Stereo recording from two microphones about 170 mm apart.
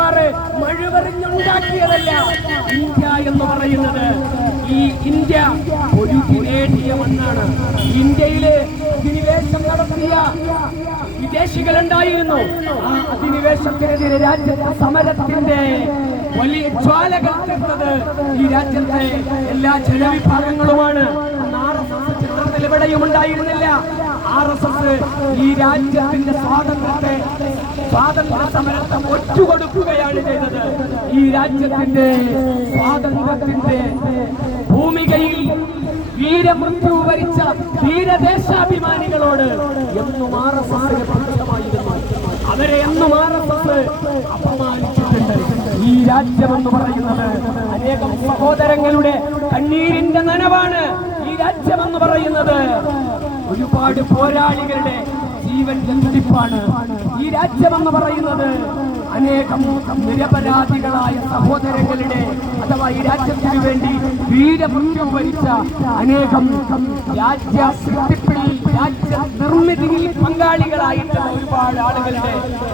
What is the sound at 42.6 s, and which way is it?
A man's voice, 40° left (ahead or behind).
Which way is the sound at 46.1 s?
25° left (ahead or behind).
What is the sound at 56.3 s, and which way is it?
Speech, 25° left (ahead or behind).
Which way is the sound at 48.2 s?
30° left (ahead or behind).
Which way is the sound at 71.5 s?
20° left (ahead or behind).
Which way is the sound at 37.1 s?
35° left (ahead or behind).